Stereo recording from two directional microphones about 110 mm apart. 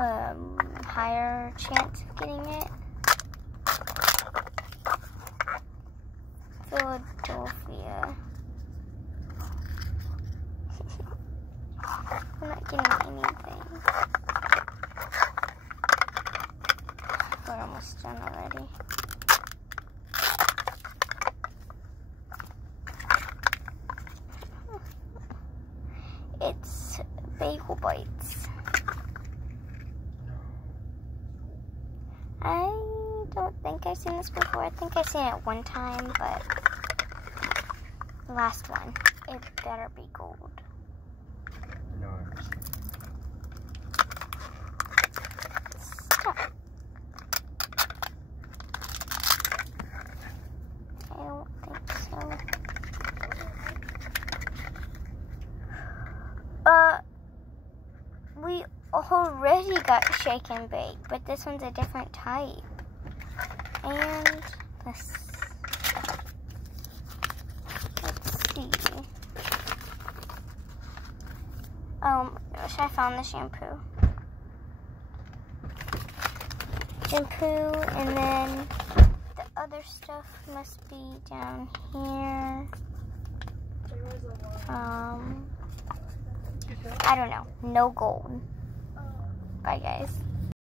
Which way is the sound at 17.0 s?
25° left (ahead or behind).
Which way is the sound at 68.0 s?
5° right (ahead or behind).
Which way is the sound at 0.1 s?
10° right (ahead or behind).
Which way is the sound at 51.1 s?
10° right (ahead or behind).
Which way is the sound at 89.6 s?
20° right (ahead or behind).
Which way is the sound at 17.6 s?
20° right (ahead or behind).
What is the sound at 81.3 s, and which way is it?
Speech, 10° right (ahead or behind).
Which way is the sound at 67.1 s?
Centre (ahead or behind).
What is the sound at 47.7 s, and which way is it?
Camera, 15° right (ahead or behind).